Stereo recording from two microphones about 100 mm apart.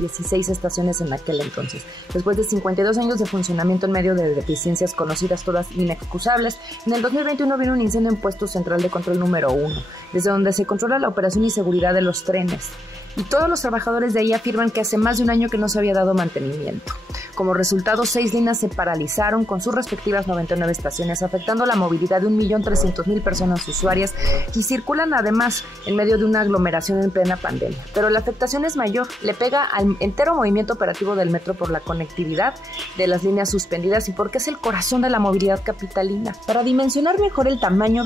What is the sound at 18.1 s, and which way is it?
Speech, 35° right (ahead or behind).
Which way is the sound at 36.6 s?
55° right (ahead or behind).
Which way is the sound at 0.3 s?
40° right (ahead or behind).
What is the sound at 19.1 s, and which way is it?
Speech, 30° right (ahead or behind).